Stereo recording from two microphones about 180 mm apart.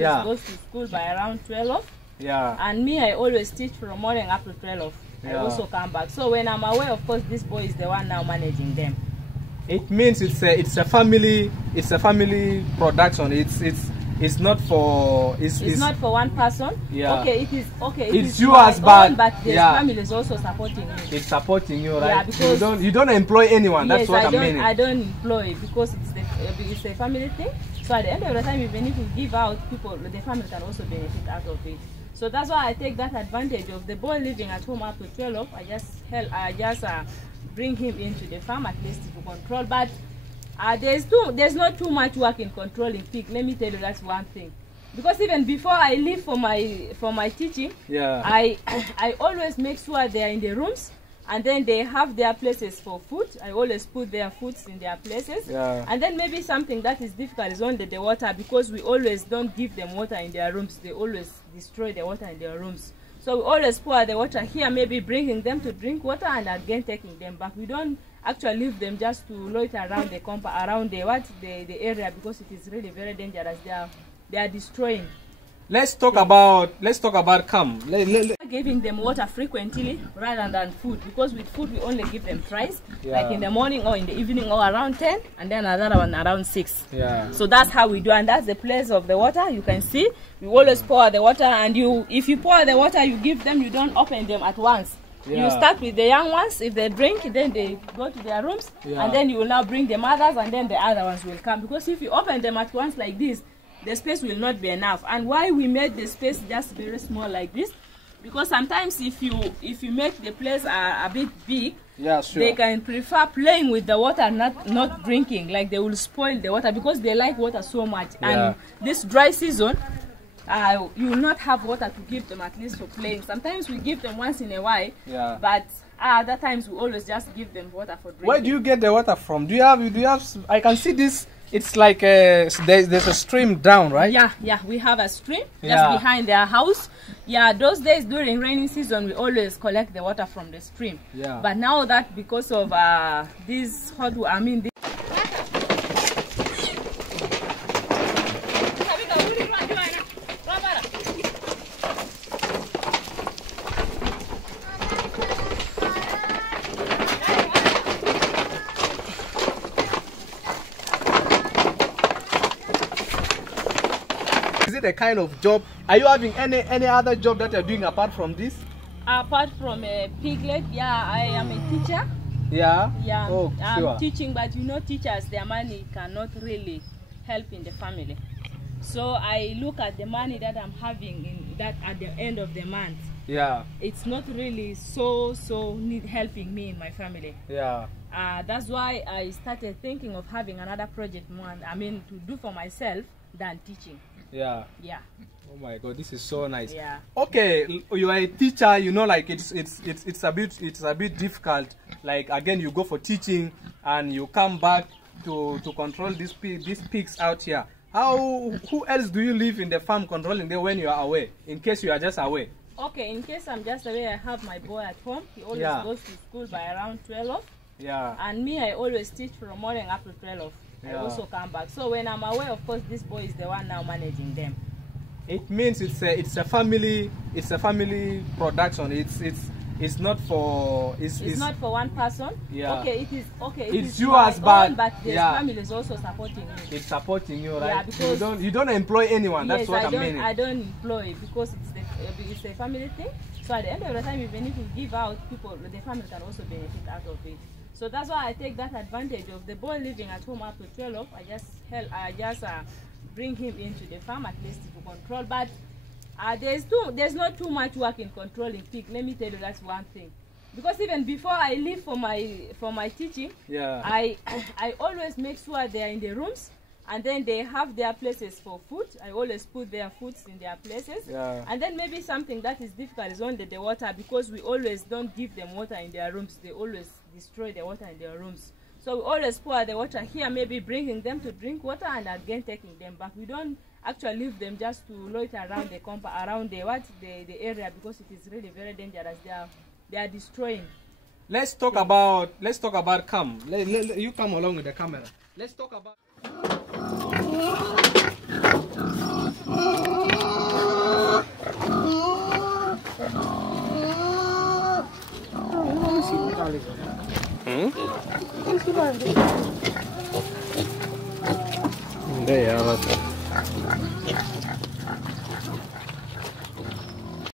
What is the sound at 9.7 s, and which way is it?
Speech, 15° right (ahead or behind).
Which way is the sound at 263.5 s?
15° right (ahead or behind).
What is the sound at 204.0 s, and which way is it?
A man's voice, 15° right (ahead or behind).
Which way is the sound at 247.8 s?
15° left (ahead or behind).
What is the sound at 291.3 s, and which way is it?
Speech, 15° right (ahead or behind).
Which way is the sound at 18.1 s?
15° right (ahead or behind).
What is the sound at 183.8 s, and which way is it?
Speech, 40° left (ahead or behind).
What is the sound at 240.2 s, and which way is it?
Speech, 15° left (ahead or behind).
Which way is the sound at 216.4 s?
15° left (ahead or behind).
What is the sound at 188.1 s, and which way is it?
A woman's voice, 45° left (ahead or behind).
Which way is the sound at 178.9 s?
30° left (ahead or behind).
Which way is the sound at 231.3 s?
20° left (ahead or behind).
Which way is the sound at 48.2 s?
10° left (ahead or behind).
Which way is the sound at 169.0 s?
15° left (ahead or behind).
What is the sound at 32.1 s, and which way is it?
A woman's voice, 15° left (ahead or behind).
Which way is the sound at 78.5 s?
10° left (ahead or behind).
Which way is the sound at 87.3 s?
10° left (ahead or behind).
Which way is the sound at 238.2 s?
15° right (ahead or behind).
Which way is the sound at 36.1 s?
15° left (ahead or behind).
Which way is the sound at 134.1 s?
40° left (ahead or behind).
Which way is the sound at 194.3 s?
30° right (ahead or behind).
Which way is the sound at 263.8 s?
10° left (ahead or behind).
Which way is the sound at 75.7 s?
15° right (ahead or behind).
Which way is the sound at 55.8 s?
20° left (ahead or behind).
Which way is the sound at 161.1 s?
20° left (ahead or behind).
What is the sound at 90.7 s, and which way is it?
Speech, 25° right (ahead or behind).